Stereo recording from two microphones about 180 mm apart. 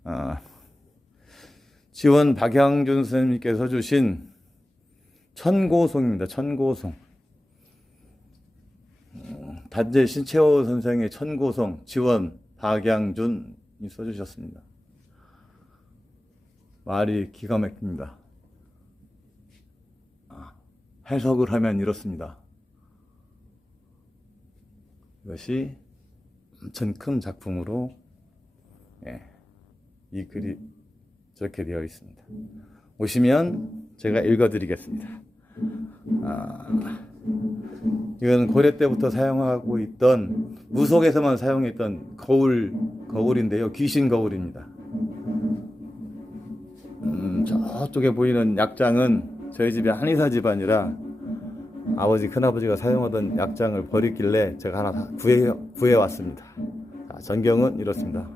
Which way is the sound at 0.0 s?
Centre (ahead or behind).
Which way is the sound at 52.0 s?
15° left (ahead or behind).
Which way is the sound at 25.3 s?
5° left (ahead or behind).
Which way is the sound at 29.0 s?
Centre (ahead or behind).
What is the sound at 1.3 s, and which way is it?
Speech, centre (ahead or behind).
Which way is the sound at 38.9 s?
Centre (ahead or behind).